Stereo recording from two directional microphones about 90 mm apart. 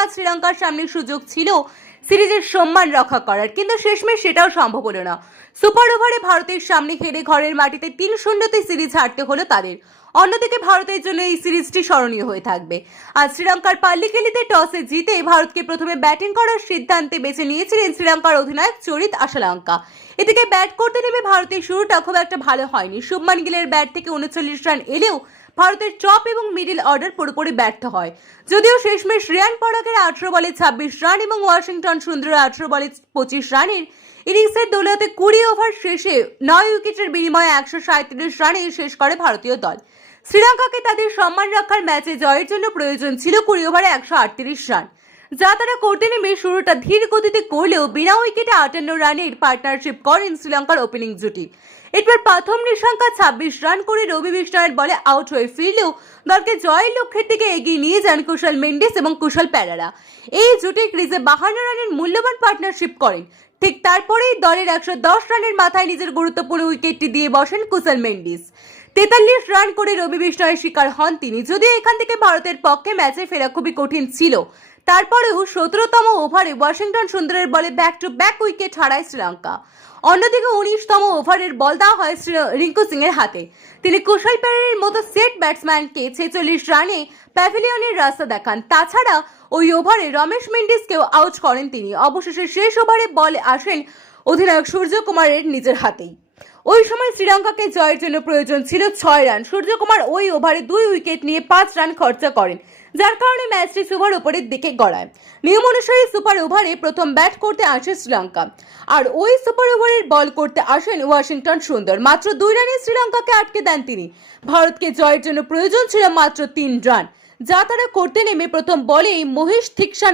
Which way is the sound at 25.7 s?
25° right (ahead or behind).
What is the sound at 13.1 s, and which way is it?
A woman's voice, 30° right (ahead or behind).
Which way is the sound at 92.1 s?
25° right (ahead or behind).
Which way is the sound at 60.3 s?
45° right (ahead or behind).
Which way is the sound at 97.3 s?
35° right (ahead or behind).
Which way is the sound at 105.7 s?
30° right (ahead or behind).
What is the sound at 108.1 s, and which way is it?
A woman's voice, 55° right (ahead or behind).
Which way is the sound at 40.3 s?
30° right (ahead or behind).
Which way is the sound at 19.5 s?
55° right (ahead or behind).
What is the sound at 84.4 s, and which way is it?
A woman's voice, 35° right (ahead or behind).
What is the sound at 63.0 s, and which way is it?
A woman's voice, 45° right (ahead or behind).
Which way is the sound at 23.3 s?
35° right (ahead or behind).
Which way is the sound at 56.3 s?
30° right (ahead or behind).